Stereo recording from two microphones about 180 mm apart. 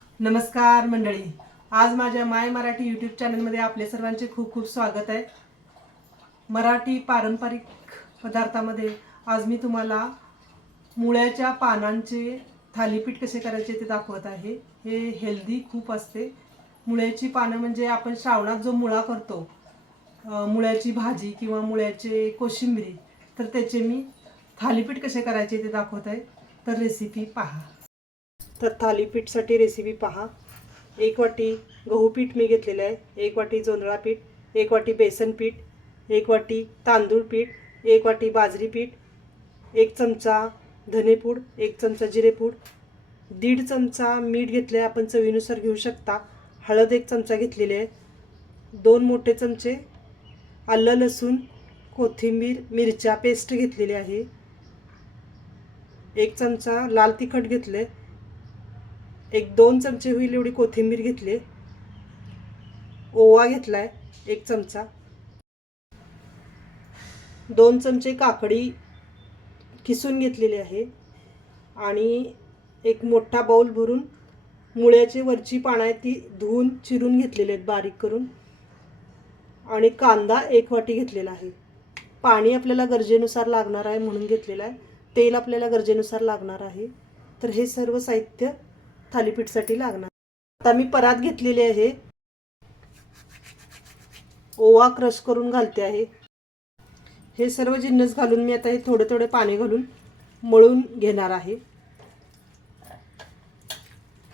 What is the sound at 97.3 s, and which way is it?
A woman's voice, 30° left (ahead or behind).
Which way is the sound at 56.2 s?
45° left (ahead or behind).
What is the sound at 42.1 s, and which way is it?
A woman's voice, 45° left (ahead or behind).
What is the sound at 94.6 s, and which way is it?
Speech, 15° left (ahead or behind).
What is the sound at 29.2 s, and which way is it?
Speech, 40° left (ahead or behind).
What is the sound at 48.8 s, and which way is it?
A woman's voice, 45° left (ahead or behind).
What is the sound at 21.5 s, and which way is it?
Speech, 10° right (ahead or behind).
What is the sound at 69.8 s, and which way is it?
A woman's voice, 30° left (ahead or behind).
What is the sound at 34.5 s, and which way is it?
Speech, 40° left (ahead or behind).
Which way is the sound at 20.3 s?
10° right (ahead or behind).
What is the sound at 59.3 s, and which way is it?
A woman's voice, 50° left (ahead or behind).